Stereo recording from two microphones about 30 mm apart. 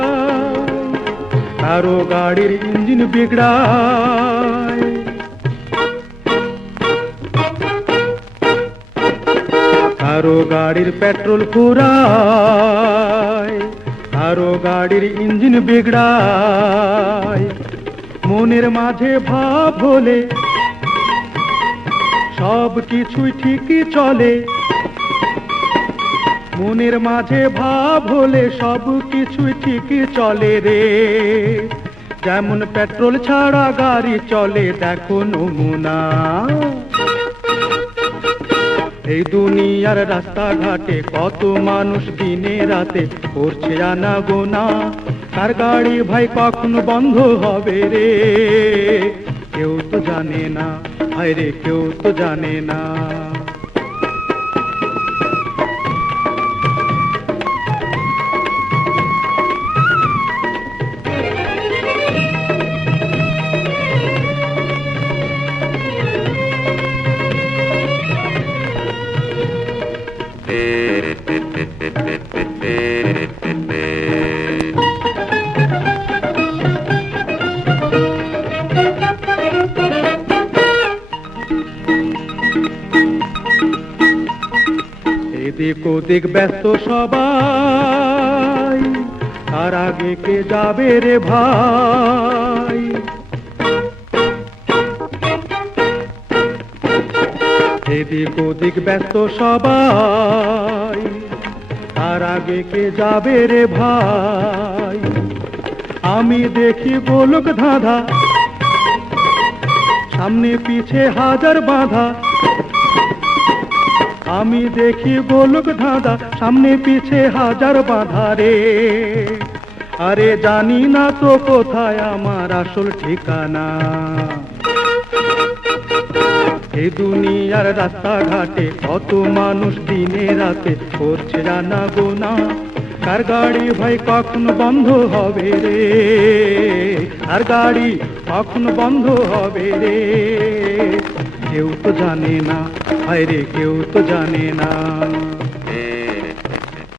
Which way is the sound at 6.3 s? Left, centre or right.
Centre.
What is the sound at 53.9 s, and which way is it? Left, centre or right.
Music, centre.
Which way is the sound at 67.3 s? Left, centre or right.
Centre.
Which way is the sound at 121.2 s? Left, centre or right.
Centre.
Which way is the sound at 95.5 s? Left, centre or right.
Centre.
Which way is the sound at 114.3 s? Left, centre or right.
Centre.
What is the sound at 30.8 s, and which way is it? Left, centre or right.
A man's voice, centre.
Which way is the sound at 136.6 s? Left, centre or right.
Centre.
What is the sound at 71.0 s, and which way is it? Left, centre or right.
Music, centre.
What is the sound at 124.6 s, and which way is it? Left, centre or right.
Music, right.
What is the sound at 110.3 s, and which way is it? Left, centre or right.
Music, centre.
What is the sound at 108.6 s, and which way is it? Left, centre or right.
Music, right.